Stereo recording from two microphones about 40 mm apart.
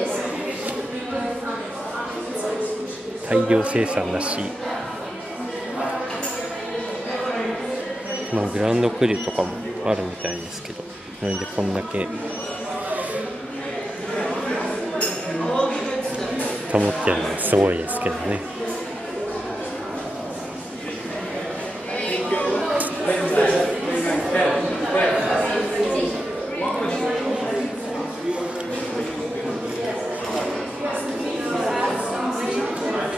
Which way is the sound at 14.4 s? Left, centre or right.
Centre.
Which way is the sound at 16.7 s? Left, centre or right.
Right.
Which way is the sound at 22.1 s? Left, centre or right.
Left.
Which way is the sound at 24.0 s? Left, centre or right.
Left.